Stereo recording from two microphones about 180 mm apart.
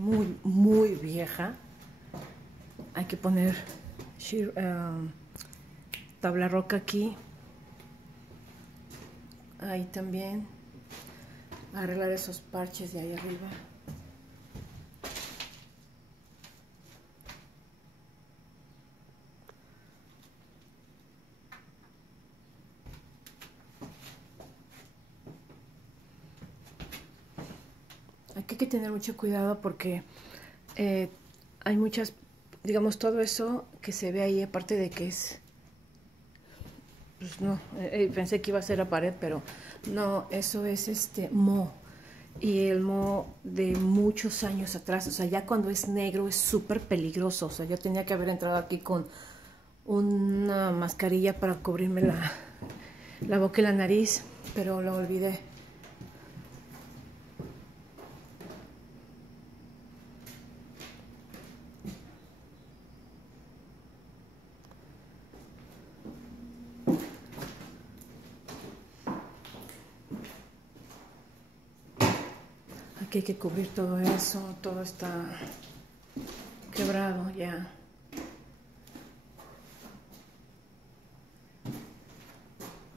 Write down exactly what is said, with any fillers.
muy, muy vieja. Hay que poner uh, tabla roca aquí. Ahí también. Arreglar esos parches de ahí arriba. Aquí hay que tener mucho cuidado porque eh, hay muchas, digamos, todo eso que se ve ahí, aparte de que es, pues no, eh, pensé que iba a ser la pared, pero no, eso es este moho, y el moho de muchos años atrás, o sea, ya cuando es negro es súper peligroso, o sea, yo tenía que haber entrado aquí con una mascarilla para cubrirme la, la boca y la nariz, pero lo olvidé. Aquí hay que cubrir todo eso, todo está quebrado ya.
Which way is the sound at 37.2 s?
5° left (ahead or behind).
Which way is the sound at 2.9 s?
15° right (ahead or behind).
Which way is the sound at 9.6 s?
10° right (ahead or behind).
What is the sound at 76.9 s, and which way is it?
Speech, 5° right (ahead or behind).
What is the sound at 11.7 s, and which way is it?
A woman's voice, 20° right (ahead or behind).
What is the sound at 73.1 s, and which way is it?
Speech, 15° right (ahead or behind).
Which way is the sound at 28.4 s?
20° right (ahead or behind).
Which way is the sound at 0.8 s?
15° right (ahead or behind).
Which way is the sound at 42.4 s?
5° right (ahead or behind).